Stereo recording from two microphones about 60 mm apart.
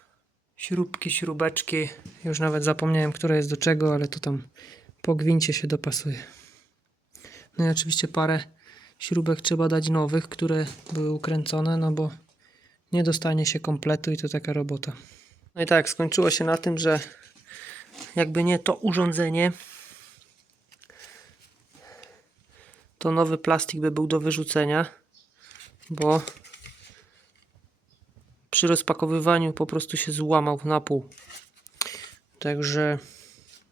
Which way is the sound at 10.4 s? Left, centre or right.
Left.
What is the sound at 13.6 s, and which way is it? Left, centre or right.
Speech, left.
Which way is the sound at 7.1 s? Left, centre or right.
Left.